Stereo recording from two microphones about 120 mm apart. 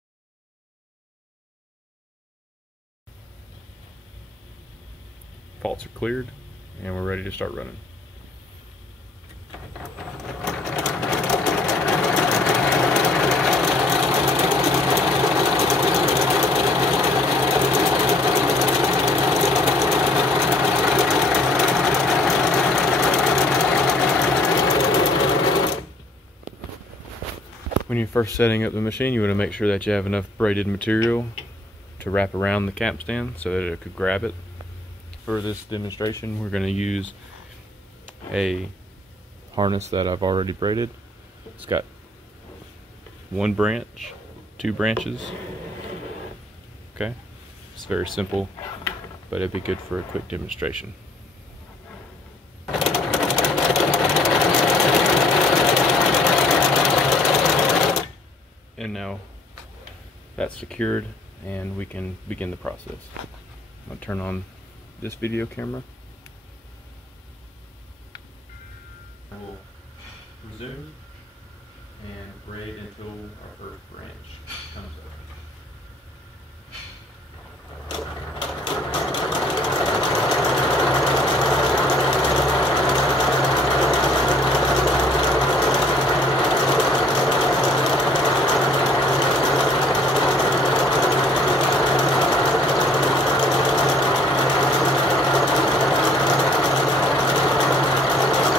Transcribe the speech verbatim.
Faults are cleared, and we're ready to start running. When you're first setting up the machine, you want to make sure that you have enough braided material to wrap around the capstan so that it could grab it. For this demonstration, we're going to use a harness that I've already braided. It's got one branch, two branches. Okay, it's very simple, but it'd be good for a quick demonstration. And now that's secured and we can begin the process. I'm going to turn on this video camera. We'll resume and braid until our first branch comes up.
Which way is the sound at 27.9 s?
20° left (ahead or behind).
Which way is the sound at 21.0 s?
5° right (ahead or behind).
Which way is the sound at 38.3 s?
5° right (ahead or behind).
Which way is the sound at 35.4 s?
35° left (ahead or behind).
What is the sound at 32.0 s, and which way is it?
Speech, 15° left (ahead or behind).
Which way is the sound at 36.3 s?
5° left (ahead or behind).